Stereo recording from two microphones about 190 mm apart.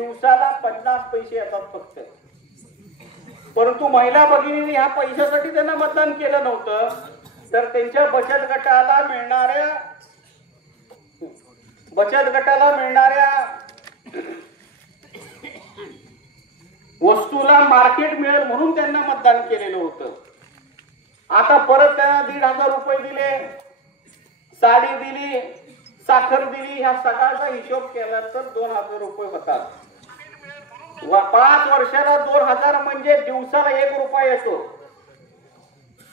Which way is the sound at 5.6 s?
55° left (ahead or behind).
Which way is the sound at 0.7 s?
55° left (ahead or behind).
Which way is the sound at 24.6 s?
55° left (ahead or behind).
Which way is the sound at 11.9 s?
60° left (ahead or behind).